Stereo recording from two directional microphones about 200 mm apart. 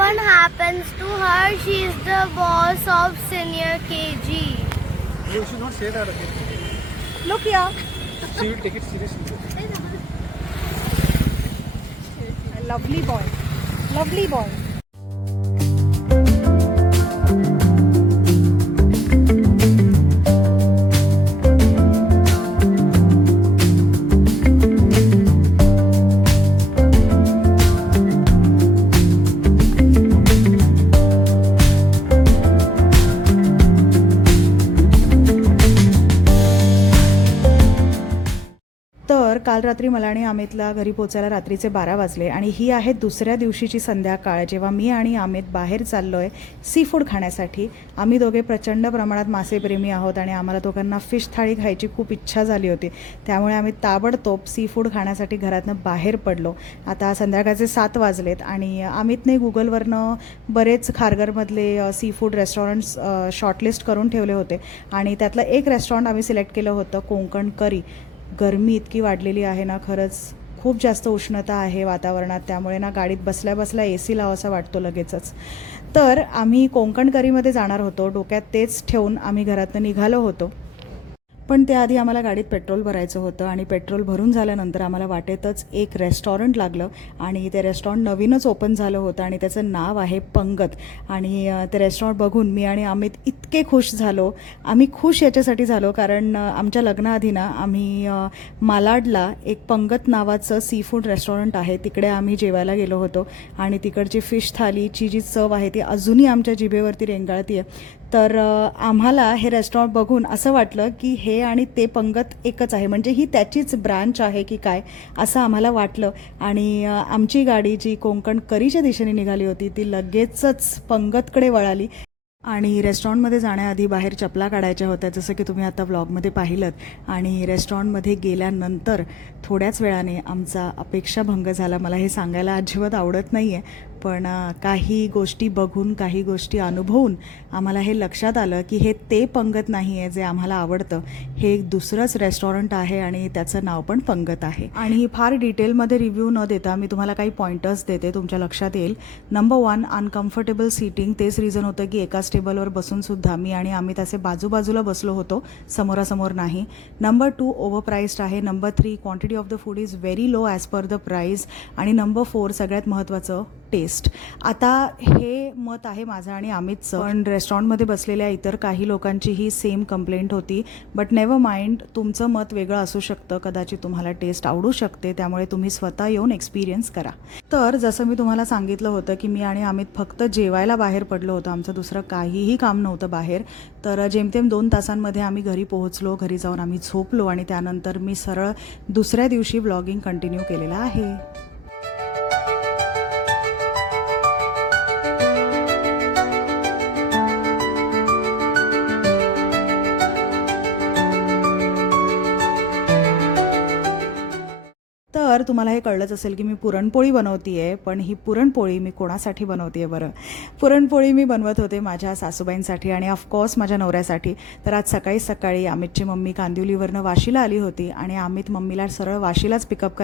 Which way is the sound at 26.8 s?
Centre (ahead or behind).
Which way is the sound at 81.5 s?
35° left (ahead or behind).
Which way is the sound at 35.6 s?
Centre (ahead or behind).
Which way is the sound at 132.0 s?
40° left (ahead or behind).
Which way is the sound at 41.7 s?
40° left (ahead or behind).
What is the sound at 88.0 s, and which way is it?
Speech, 35° left (ahead or behind).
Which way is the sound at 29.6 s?
Centre (ahead or behind).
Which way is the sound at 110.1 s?
35° left (ahead or behind).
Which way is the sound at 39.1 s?
35° left (ahead or behind).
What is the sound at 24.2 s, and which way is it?
Music, centre (ahead or behind).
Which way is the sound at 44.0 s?
45° left (ahead or behind).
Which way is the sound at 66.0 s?
35° left (ahead or behind).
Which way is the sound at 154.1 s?
35° left (ahead or behind).